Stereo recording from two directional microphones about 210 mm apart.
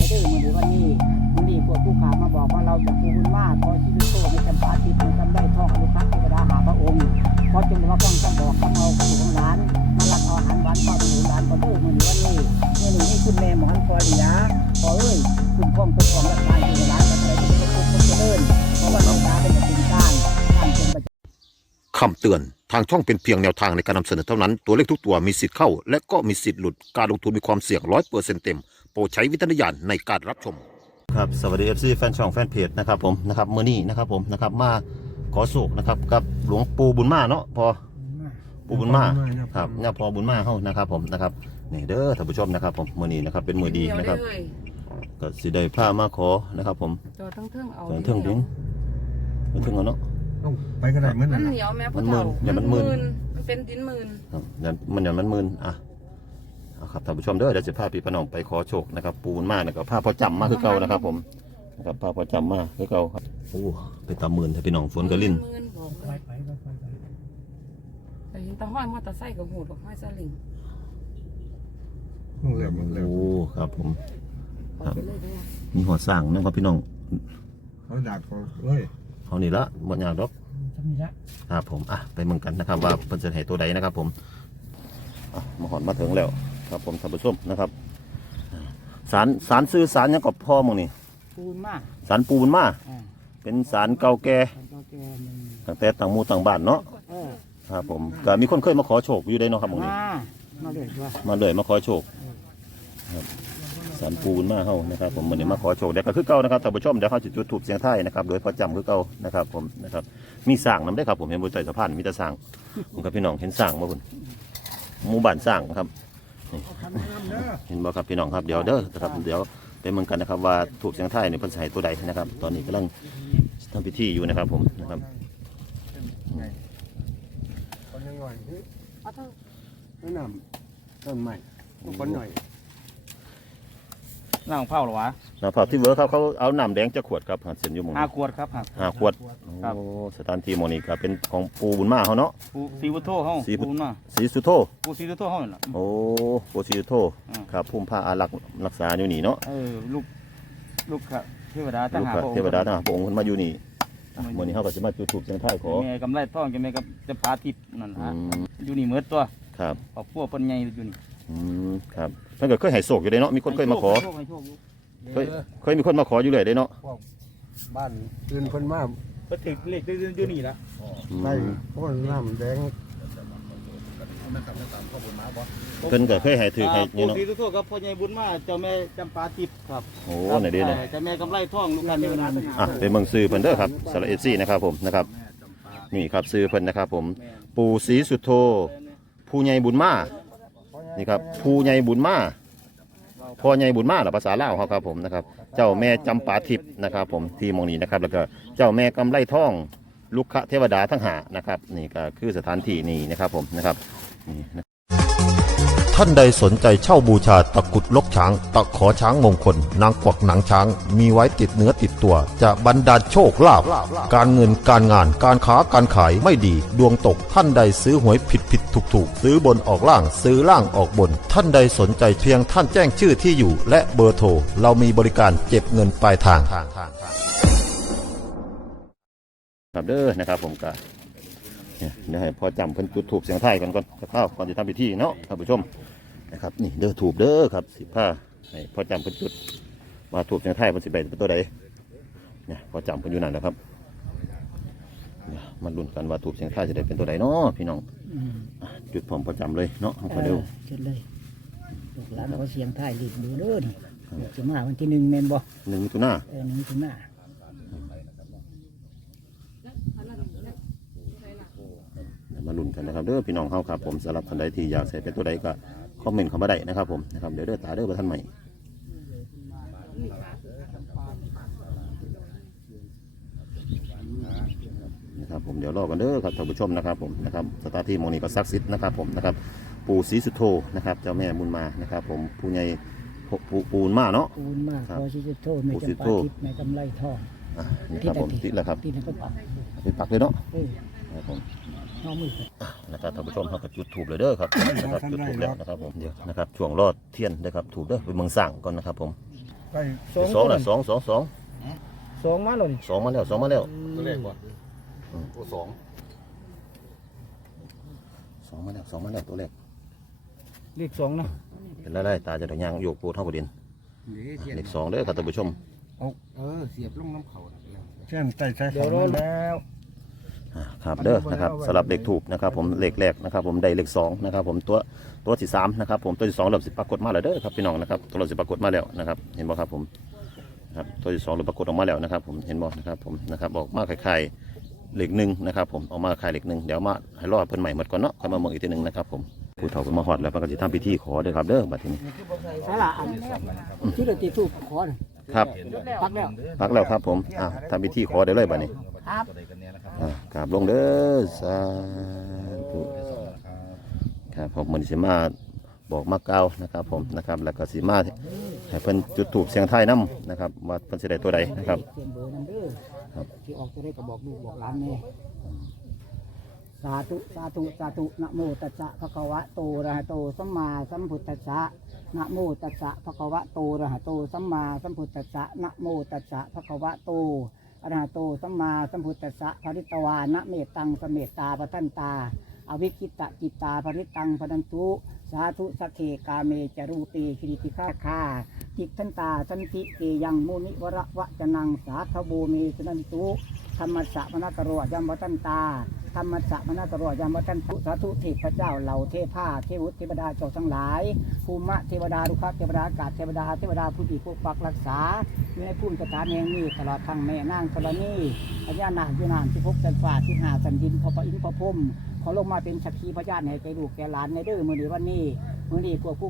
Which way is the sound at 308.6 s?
20° left (ahead or behind).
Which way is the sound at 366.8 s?
20° right (ahead or behind).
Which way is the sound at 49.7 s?
25° left (ahead or behind).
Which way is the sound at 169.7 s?
50° left (ahead or behind).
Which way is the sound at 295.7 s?
5° left (ahead or behind).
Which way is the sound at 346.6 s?
15° left (ahead or behind).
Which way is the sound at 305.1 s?
Centre (ahead or behind).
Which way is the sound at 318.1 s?
40° right (ahead or behind).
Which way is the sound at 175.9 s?
45° left (ahead or behind).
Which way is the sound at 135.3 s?
15° left (ahead or behind).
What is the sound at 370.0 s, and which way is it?
Speech, 20° right (ahead or behind).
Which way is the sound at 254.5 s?
35° right (ahead or behind).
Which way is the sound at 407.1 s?
25° right (ahead or behind).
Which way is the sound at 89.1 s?
10° left (ahead or behind).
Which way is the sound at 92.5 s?
10° left (ahead or behind).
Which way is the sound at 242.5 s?
10° left (ahead or behind).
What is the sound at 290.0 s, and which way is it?
Speech, 20° left (ahead or behind).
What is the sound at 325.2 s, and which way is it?
Speech, 10° left (ahead or behind).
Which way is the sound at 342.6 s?
15° right (ahead or behind).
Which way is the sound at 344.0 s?
25° right (ahead or behind).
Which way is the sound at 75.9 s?
15° left (ahead or behind).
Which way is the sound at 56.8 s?
15° left (ahead or behind).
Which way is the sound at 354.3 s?
5° left (ahead or behind).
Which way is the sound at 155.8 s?
10° right (ahead or behind).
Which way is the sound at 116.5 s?
10° left (ahead or behind).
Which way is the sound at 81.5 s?
10° left (ahead or behind).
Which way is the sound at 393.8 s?
20° right (ahead or behind).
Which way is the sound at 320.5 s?
10° left (ahead or behind).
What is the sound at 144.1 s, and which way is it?
Speech, 15° left (ahead or behind).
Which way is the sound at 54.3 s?
20° left (ahead or behind).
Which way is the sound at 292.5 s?
5° left (ahead or behind).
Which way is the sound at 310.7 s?
40° left (ahead or behind).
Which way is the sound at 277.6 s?
15° left (ahead or behind).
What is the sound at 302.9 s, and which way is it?
Speech, 5° left (ahead or behind).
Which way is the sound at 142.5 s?
5° right (ahead or behind).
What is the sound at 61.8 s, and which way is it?
Speech, 30° right (ahead or behind).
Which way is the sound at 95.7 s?
15° left (ahead or behind).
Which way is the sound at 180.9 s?
20° left (ahead or behind).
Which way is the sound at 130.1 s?
10° left (ahead or behind).